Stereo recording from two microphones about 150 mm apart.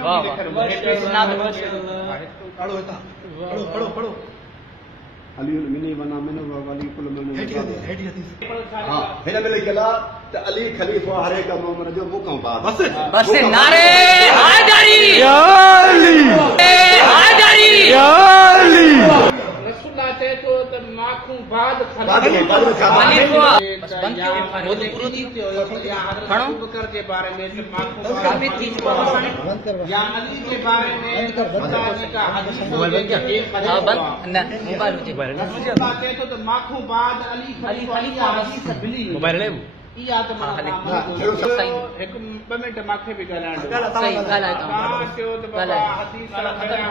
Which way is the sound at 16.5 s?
Centre (ahead or behind).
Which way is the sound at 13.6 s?
Centre (ahead or behind).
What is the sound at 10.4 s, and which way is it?
A man's voice, 25° left (ahead or behind).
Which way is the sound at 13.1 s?
15° right (ahead or behind).